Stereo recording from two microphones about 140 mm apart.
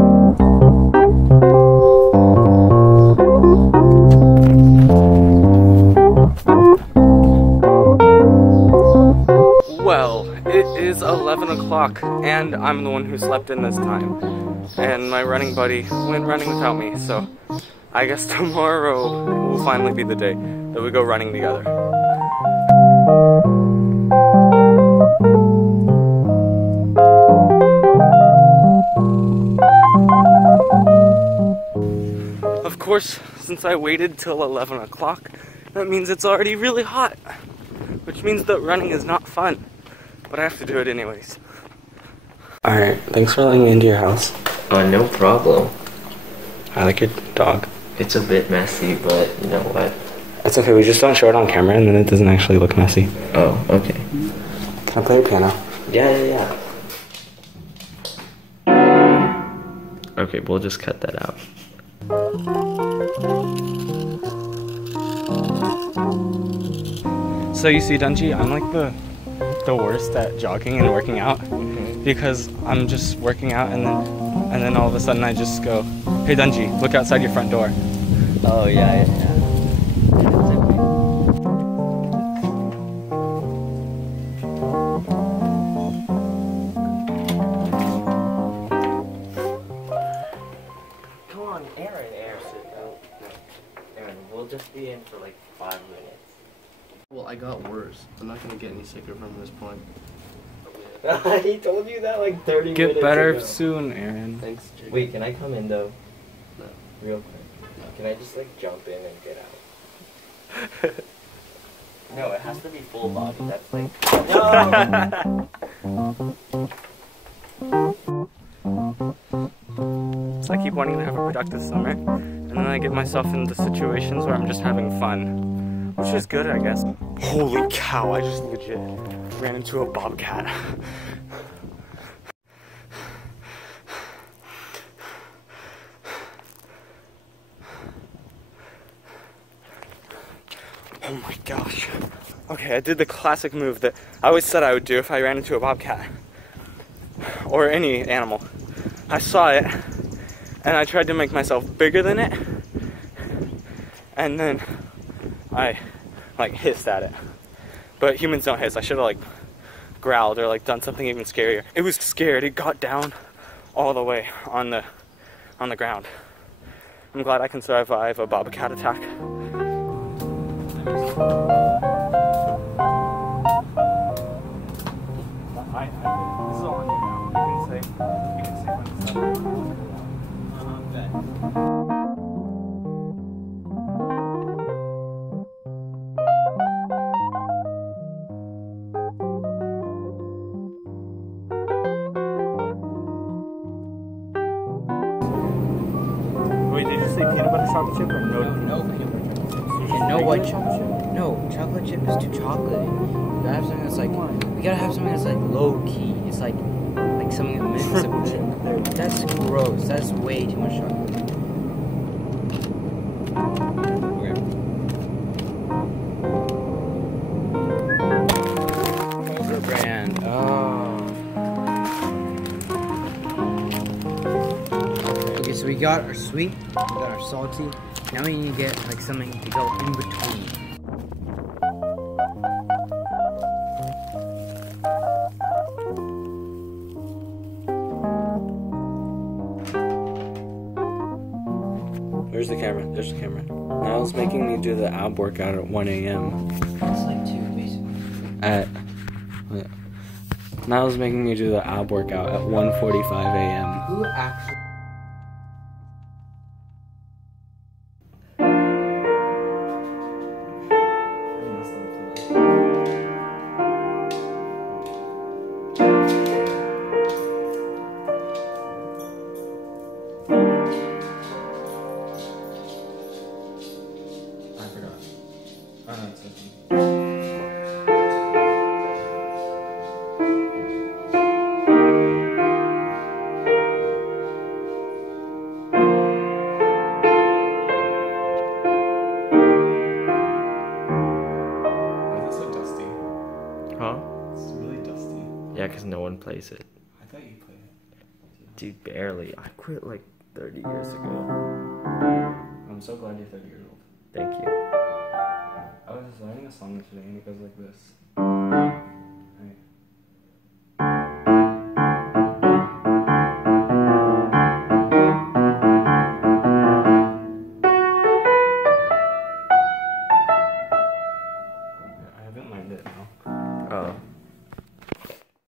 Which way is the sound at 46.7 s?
5° right (ahead or behind).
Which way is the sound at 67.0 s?
Centre (ahead or behind).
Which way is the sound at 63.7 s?
35° right (ahead or behind).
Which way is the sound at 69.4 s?
Centre (ahead or behind).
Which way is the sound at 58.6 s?
55° right (ahead or behind).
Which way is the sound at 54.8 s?
45° right (ahead or behind).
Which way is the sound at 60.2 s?
5° left (ahead or behind).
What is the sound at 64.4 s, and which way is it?
Music, 15° right (ahead or behind).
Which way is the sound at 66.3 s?
40° left (ahead or behind).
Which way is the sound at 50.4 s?
25° right (ahead or behind).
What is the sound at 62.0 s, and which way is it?
Music, centre (ahead or behind).